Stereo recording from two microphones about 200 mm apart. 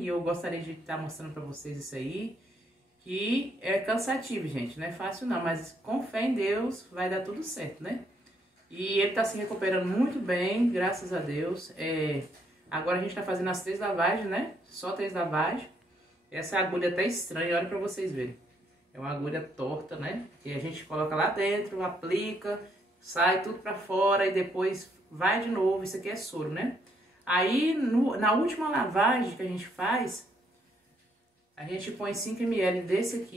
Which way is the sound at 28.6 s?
Centre (ahead or behind).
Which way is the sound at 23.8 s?
5° right (ahead or behind).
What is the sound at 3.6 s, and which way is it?
Speech, centre (ahead or behind).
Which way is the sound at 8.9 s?
Centre (ahead or behind).